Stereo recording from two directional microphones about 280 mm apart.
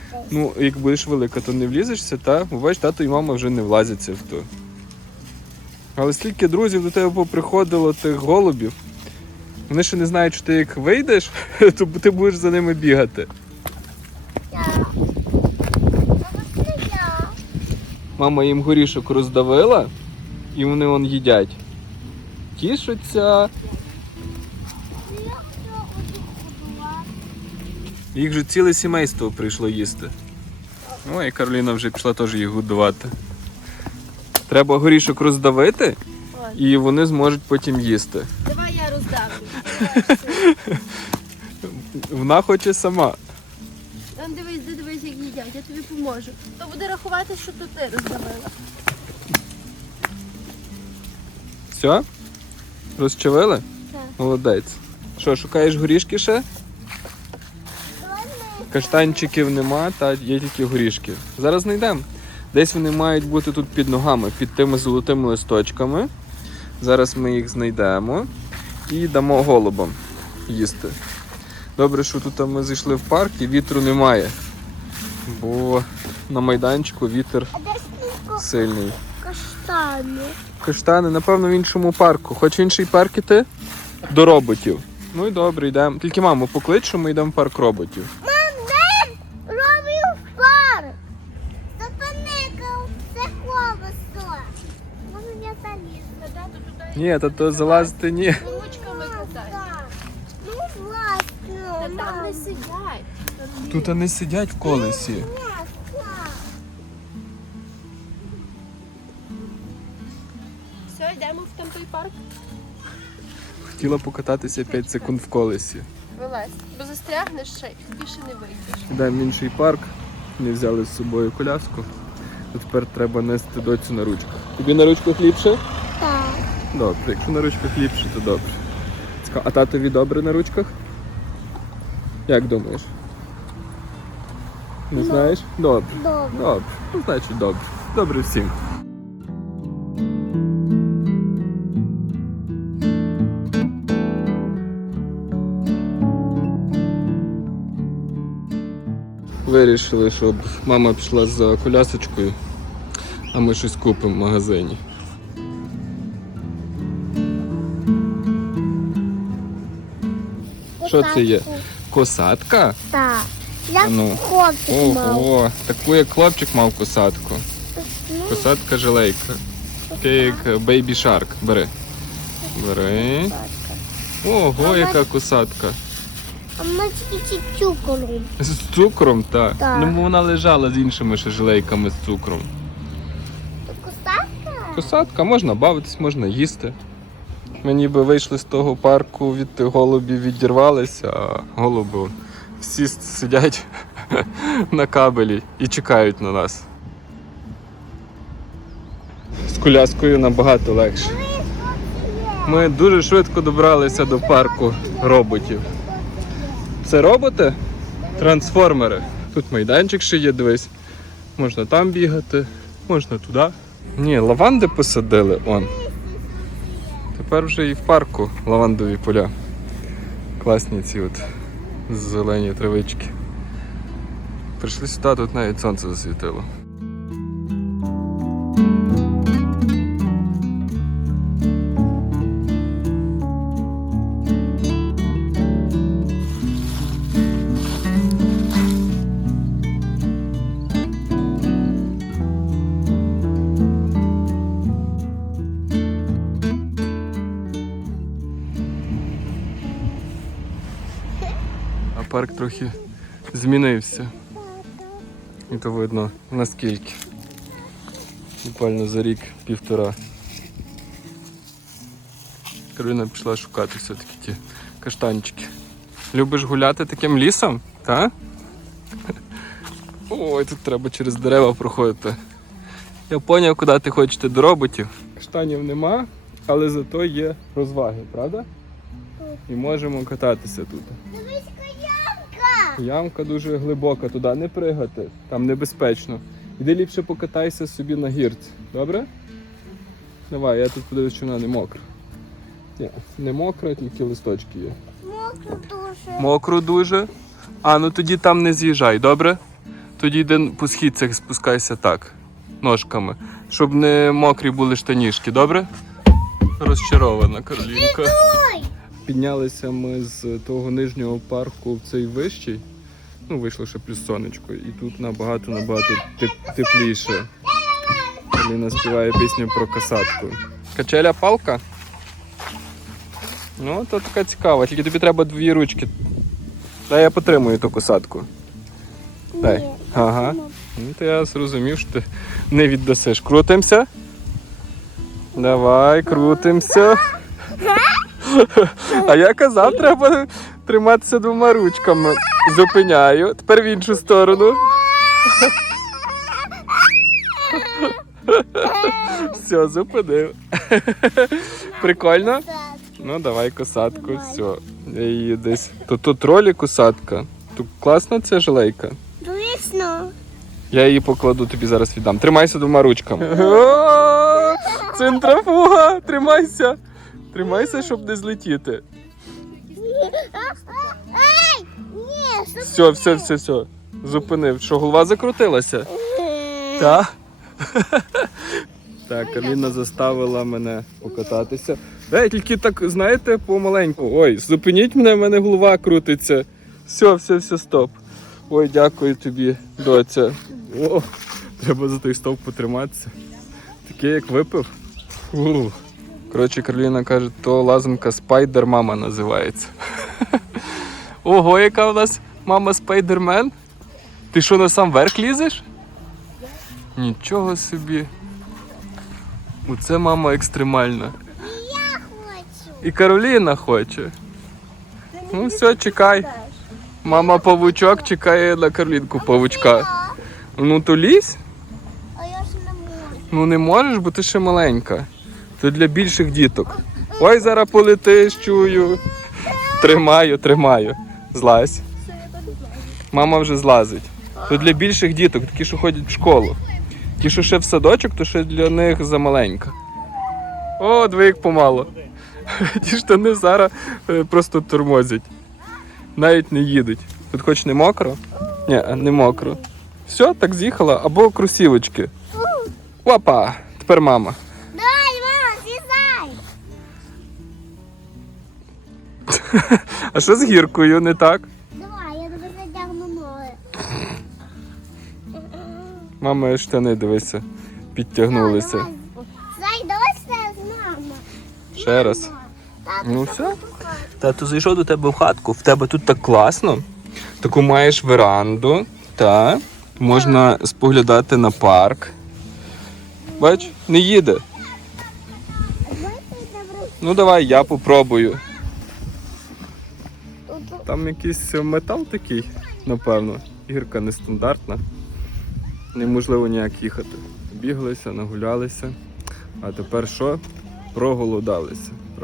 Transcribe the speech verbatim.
Ну, як будеш велика, то не влізешся, та? Бачиш, тато і мама вже не влазяться в то. Але стільки друзів до тебе поприходило тих голубів. Вони ще не знають, що ти як вийдеш, то ти будеш за ними бігати. Мама їм горішок роздавила, і вони вон їдять. Тішаться. Їх же ціле сімейство прийшло їсти. Ну, і Кароліна вже пішла теж їх годувати. Треба горішок роздавити, і вони зможуть потім їсти. Давай я роздавлю. Вона хоче сама. Там дивись, дивись, як їдять, я тобі поможу. То буде рахувати, що то ти роздавила. Все? Розчавили? Так. Молодець. Що, шукаєш горішки ще? Каштанчиків нема, та є тільки горішки. Зараз знайдемо. Десь вони мають бути тут під ногами, під тими золотими листочками. Зараз ми їх знайдемо і дамо голубам їсти. Добре, що тут ми зайшли в парк і вітру немає, бо на майданчику вітер сильний. Каштани. Каштани, напевно, в іншому парку. Хоч в інший парк іти? До роботів. Ну і добре, йдемо. Тільки маму поклич, що ми йдемо в парк роботів. Мам, де робив парк? Запаникав, це колесо. Може я залізла, да? Ні, то, то залазити ні. Ручками катай. Ну, власне. Та там не сидять. Тут не сидять в колесі. Все, йдемо в там той парк. Хотіла покататися п'ять секунд в колесі. Вилазь, бо застрягнеш ще і більше не вийдеш. Йдемо в інший парк, не взяли з собою коляску. Тепер треба нести доцю на ручках. Тобі на ручках ліпше? Так. Добре, якщо на ручках ліпше, то добре. А татові добре на ручках? Як думаєш? Не знаєш? Добре. Добре. Добре. Ну, значить добре. Добре всім. Вирішили, щоб мама пішла за колясочкою, а ми щось купимо в магазині. Косатку. Що це є? Косатка? Так. Як ну. хлопчик Ого, мав. Ого, таку як хлопчик мав косатку. Ну. Косатка жилейка. Таке як Baby Shark. Бери. Бери. Ого, а яка косатка. А ми тільки з цукром. З цукром, так. так. Ну, вона лежала з іншими ще жилейками з цукром. То косатка? Косатка, можна бавитись, можна їсти. Ми ніби вийшли з того парку, від тих голубів відірвалися, а голуби всі сидять на кабелі і чекають на нас. З коляскою набагато легше. Ми дуже швидко добралися до парку роботів. Це роботи? Трансформери. Тут майданчик ще є, дивись. Можна там бігати, можна туди. Ні, лаванди посадили, он. Тепер вже і в парку лавандові поля. Класні ці от зелені травички. Прийшли сюди, тут навіть сонце засвітило. Парк трохи змінився. І то видно наскільки. Буквально за рік-півтора. Кароліна пішла шукати все-таки ті каштанчики. Любиш гуляти таким лісом? Та? Ой, тут треба через дерева проходити. Я поняв, куди ти хочете до роботів. Каштанів нема, але зато є розваги, правда? І можемо кататися тут. Дивись, ямка! Ямка дуже глибока, туди не пригати, там небезпечно. Іди ліпше покатайся собі на гірці, добре? Давай, я тут подивлюсь, що вона не мокра. Ні, не мокра, тільки листочки є. Мокро дуже. Мокро дуже? А, ну тоді там не з'їжджай, добре? Тоді йди по східцях спускайся так, ножками, щоб не мокрі були штанішки, добре? Розчарована Каролінка. Піднялися ми з того нижнього парку в цей вищий. Ну, вийшло ще плюс сонечко. І тут набагато-набагато теп тепліше. Кароліна співає пісню про касатку. Качеля-палка? Ну, то така цікава. Тільки тобі треба дві ручки. Дай я потримую ту касатку. Дай. Ага. Ну, то я зрозумів, що ти не віддасиш. Крутимося? Давай, крутимося. А я казав, треба триматися двома ручками. Зупиняю. Тепер в іншу сторону. Все, зупинив. Прикольно? Ну, давай косатку. Все. Я її десь. То тут ролі косатка. Тут класна ця жилейка. Звісно. Я її покладу, тобі зараз віддам. Тримайся двома ручками. Центрофуга! Тримайся! Тримайся, щоб не злетіти. Все, все, все, все. Зупинив. Що, голова закрутилася? Так? Так, Кароліна заставила мене покататися. Ей, тільки так, знаєте, помаленьку. Ой, зупиніть мене, в мене голова крутиться. Все, все, все, стоп. Ой, дякую тобі, доця. О, треба за той стовп потриматися. Такий, як випив. Ух. Коротше, Кароліна каже, то лазанка Спайдер-мама називається. Ого, яка у нас мама Спайдермен. Ти що, на сам верх лізеш? Нічого собі. Оце мама екстремальна. І я хочу. І Кароліна хоче. Ну все, чекай. Мама павучок чекає на Каролінку павучка. Ну то лізь. А я ж не можу. Ну не можеш, бо ти ще маленька. Це для більших діток. Ой, зараз полетиш, чую. Тримаю, тримаю. Злазь. Мама вже злазить. Це для більших діток, такі, що ходять в школу. Ті, що ще в садочок, то ще для них замаленька. О, диви, як помало. Ті штани зараз просто тормозять. Навіть не їдуть. Тут хоч не мокро? Ні, не мокро. Все, так з'їхала. Або кросівочки. Опа! Тепер мама. А що з гіркою, не так? Давай, я тобі затягну ноги. Мама, штани, дивися, підтягнулися. Зайдешся з мамою. Ще раз. Ну все. Тато зайшов до тебе в хатку, в тебе тут так класно. Таку маєш веранду, та можна споглядати на парк. Бач, не їде. Ну давай, я попробую. Там якийсь метал такий, напевно. Гірка нестандартна. Неможливо ніяк їхати. Біглися, нагулялися. А тепер що? Проголодалися.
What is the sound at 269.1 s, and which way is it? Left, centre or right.
Music, centre.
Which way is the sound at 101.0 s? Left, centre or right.
Centre.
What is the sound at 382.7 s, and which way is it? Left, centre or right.
Speech, centre.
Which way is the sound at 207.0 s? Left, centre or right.
Left.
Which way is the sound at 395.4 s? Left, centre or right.
Centre.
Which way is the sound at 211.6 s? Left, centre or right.
Left.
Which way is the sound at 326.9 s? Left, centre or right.
Centre.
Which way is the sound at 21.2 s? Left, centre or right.
Centre.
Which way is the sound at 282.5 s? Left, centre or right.
Left.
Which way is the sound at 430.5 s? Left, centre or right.
Centre.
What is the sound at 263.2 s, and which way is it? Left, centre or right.
Speech, centre.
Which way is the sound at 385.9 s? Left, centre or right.
Centre.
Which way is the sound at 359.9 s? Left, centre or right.
Centre.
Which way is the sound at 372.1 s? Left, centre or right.
Centre.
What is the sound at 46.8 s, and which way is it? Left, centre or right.
Speech, centre.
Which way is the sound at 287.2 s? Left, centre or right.
Centre.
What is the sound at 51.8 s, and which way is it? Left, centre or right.
Speech, centre.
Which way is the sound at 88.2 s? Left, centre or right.
Centre.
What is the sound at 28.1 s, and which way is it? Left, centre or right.
Speech, centre.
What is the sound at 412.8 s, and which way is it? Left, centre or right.
Speech, centre.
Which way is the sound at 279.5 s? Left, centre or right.
Centre.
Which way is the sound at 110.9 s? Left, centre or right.
Left.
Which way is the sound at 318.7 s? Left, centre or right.
Centre.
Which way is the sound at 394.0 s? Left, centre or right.
Centre.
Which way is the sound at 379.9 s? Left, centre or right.
Centre.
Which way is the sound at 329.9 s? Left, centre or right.
Centre.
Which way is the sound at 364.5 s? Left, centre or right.
Centre.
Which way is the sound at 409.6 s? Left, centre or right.
Centre.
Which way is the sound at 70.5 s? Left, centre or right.
Centre.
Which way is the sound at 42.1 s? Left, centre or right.
Centre.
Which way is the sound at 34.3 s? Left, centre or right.
Centre.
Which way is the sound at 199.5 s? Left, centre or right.
Centre.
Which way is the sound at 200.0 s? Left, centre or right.
Centre.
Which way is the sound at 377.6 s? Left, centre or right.
Centre.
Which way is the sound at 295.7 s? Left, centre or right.
Centre.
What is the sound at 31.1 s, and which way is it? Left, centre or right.
Speech, centre.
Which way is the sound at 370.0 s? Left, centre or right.
Centre.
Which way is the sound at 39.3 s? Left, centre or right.
Centre.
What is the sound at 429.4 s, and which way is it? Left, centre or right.
Baby cry, centre.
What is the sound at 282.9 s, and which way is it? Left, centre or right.
Speech, centre.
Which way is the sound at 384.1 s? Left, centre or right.
Right.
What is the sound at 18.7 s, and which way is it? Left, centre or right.
Speech, centre.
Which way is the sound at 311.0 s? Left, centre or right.
Centre.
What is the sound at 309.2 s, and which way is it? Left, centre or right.
Speech, centre.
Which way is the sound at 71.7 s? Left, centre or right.
Centre.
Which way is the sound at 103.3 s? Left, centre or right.
Centre.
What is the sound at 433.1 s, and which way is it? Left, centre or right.
Speech, centre.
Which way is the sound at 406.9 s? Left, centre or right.
Centre.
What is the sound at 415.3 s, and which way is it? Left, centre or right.
Speech, centre.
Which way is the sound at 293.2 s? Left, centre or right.
Left.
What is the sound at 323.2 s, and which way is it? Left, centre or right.
Speech, centre.